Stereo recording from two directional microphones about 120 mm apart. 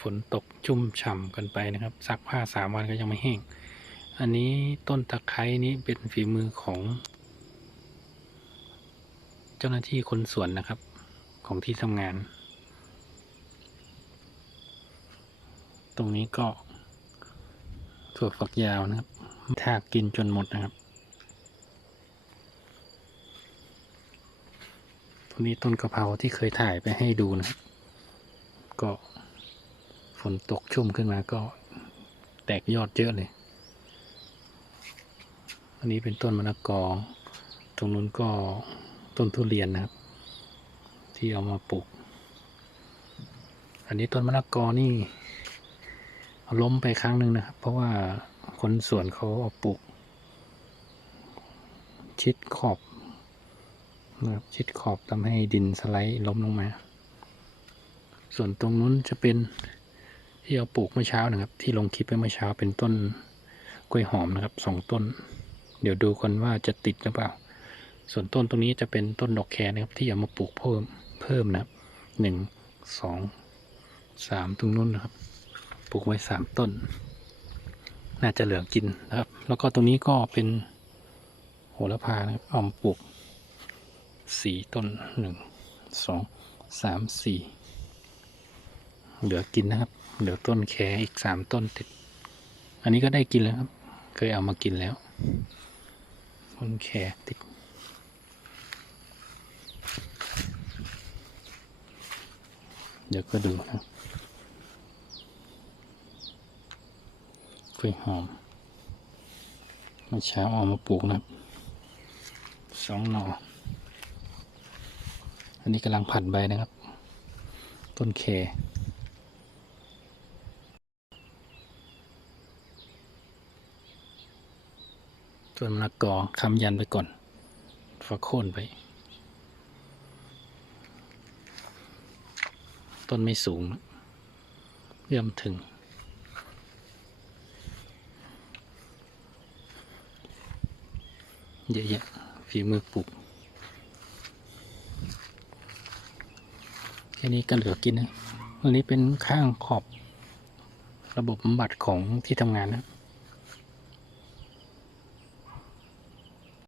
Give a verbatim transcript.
ฝนตกชุ่มฉ่ำกันไปนะครับซักผ้าสามวันก็ยังไม่แห้งอันนี้ต้นตะไคร้นี้เป็นฝีมือของเจ้าหน้าที่คนสวนนะครับของที่ทำงานตรงนี้ก็ถั่วฝักยาวนะครับถากกินจนหมดนะครับตรงนี้ต้นกะเพราที่เคยถ่ายไปให้ดูนะครับก็ฝนตกชุ่มขึ้นมาก็แตกยอดเยอะเลยอันนี้เป็นต้นมะละกอตรงนู้นก็ต้นทุเรียนนะครับที่เอามาปลูกอันนี้ต้นมะละกอนี่ล้มไปครั้งหนึ่งนะครับเพราะว่าคนสวนเขาเอาปลูกชิดขอบนะครับชิดขอบทำให้ดินสไลด์ล้มลงมาส่วนตรงนู้นจะเป็นที่เอาปลูกเมื่อเช้านะครับที่ลงคลิปไปเมื่อเช้าเป็นต้นกล้วยหอมนะครับสองต้นเดี๋ยวดูกันว่าจะติดหรือเปล่าส่วนต้นตรงนี้จะเป็นต้นดอกแคนะครับที่เอามาปลูกเพิ่มเพิ่มนะครับหนึ่งสองสามตรงนู้นนะครับปลูกไว้สามต้นน่าจะเหลือกินนะครับแล้วก็ตรงนี้ก็เป็นโหระพานะครับเอามาปลูกสี่ต้นหนึ่งสองสามสี่เหลือกินนะครับเหลือต้นแคอีกสามต้นติดอันนี้ก็ได้กินแล้วครับเคยเอามากินแล้วต้นแคติดเดี๋ยวก็ดูนะกล้วยหอมเมื่อเช้าเอามาปลูกนะครับสองหน่ออันนี้กำลังผัดใบนะครับต้นแคต้นมะละกอค้ำยันไปก่อนฝักโค่นไปต้นไม่สูงเอื้อมถึงเยอะๆฝีมือปลูกแค่นี้ก็เหลือกินนะอันนี้เป็นข้างขอบระบบบำบัดของที่ทำงานนะ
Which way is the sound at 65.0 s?
35° left (ahead or behind).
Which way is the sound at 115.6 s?
35° left (ahead or behind).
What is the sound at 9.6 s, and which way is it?
Speech, 5° left (ahead or behind).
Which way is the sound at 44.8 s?
25° left (ahead or behind).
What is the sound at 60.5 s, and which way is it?
Speech, 5° left (ahead or behind).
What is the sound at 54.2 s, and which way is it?
Speech, 30° left (ahead or behind).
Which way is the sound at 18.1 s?
30° left (ahead or behind).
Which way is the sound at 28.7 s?
20° left (ahead or behind).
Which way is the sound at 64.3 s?
15° left (ahead or behind).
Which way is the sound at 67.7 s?
10° left (ahead or behind).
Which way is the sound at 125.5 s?
25° left (ahead or behind).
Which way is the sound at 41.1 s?
25° left (ahead or behind).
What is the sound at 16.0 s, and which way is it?
Speech, 20° left (ahead or behind).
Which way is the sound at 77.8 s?
15° left (ahead or behind).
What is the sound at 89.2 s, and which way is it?
Speech, 20° left (ahead or behind).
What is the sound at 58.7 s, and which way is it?
Speech, 30° left (ahead or behind).